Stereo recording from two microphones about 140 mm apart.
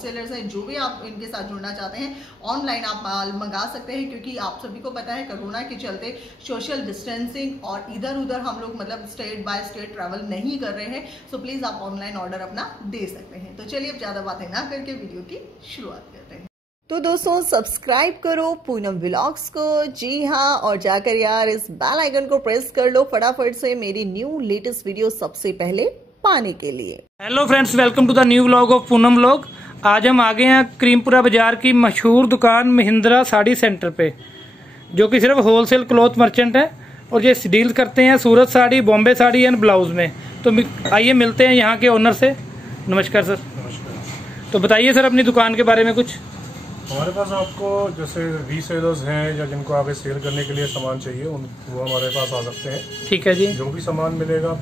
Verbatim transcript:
Sellers हैं, जो भी आप इनके साथ जुड़ना चाहते हैं ऑनलाइन आप माल मंगा सकते हैं, क्योंकि आप सभी को पता है कोरोना के चलते सोशल डिस्टेंसिंग और इधर उधर हम लोग मतलब स्टेट बाय स्टेट ट्रैवल नहीं कर रहे हैं। सो प्लीज़ आप ऑनलाइन ऑर्डर अपना दे सकते हैं। तो चलिए अब ज़्यादा बातें ना करके वीडियो की शुरुआत करते हैं। तो दोस्तों सब्सक्राइब करो पूनम व्लॉग्स को, जी हाँ, और जाकर यार इस बेल आइकन को प्रेस कर लो फटाफट से मेरी न्यू लेटेस्ट वीडियो सबसे पहले पाने के लिए। Hello friends, welcome to the new vlog of Poonam vlog. आज हम आ गए हैं करीमपुरा बाजार की मशहूर दुकान महिंद्रा साड़ी सेंटर पे, जो कि सिर्फ होलसेल क्लॉथ मर्चेंट है और ये डील करते हैं सूरत साड़ी, बॉम्बे साड़ी एंड ब्लाउज में। तो आइए मिलते हैं यहाँ के ओनर से। नमस्कार सर। नमस्कार। तो बताइए सर अपनी दुकान के बारे में कुछ। हमारे पास आपको जैसे रीसेलर्स हैं या जिनको आगे सेल करने के लिए सामान चाहिए उन वो हमारे पास आ सकते हैं। ठीक है जी। जो भी सामान मिलेगा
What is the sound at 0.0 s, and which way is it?
A woman's voice, centre (ahead or behind).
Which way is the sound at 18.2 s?
30° right (ahead or behind).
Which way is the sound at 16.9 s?
35° right (ahead or behind).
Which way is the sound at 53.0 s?
5° left (ahead or behind).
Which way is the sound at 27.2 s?
5° left (ahead or behind).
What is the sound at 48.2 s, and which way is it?
Speech, centre (ahead or behind).